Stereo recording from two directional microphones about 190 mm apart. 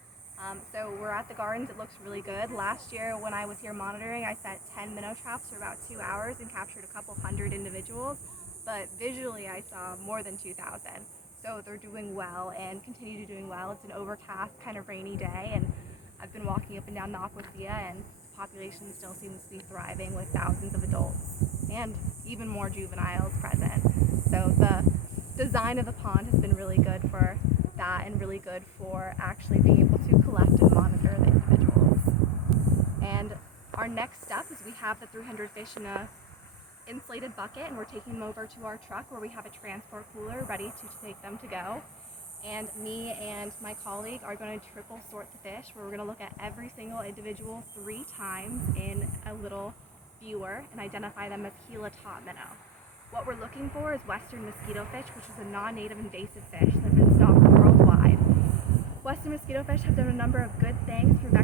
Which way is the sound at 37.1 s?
15° right (ahead or behind).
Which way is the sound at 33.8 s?
15° right (ahead or behind).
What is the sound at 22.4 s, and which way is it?
Speech, 10° right (ahead or behind).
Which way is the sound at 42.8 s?
30° left (ahead or behind).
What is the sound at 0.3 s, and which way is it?
Speech, 15° right (ahead or behind).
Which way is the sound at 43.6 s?
10° right (ahead or behind).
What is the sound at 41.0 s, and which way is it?
Speech, 10° right (ahead or behind).